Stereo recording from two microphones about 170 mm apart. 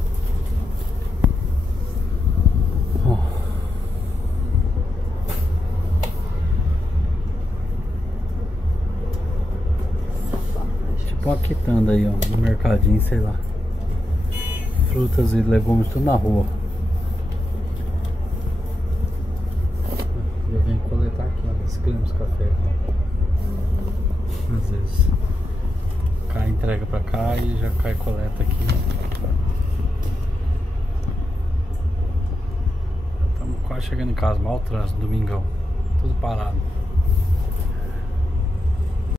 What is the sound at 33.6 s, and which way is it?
Speech, centre (ahead or behind).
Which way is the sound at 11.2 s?
5° left (ahead or behind).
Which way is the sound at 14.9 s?
Centre (ahead or behind).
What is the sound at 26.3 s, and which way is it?
Speech, 10° right (ahead or behind).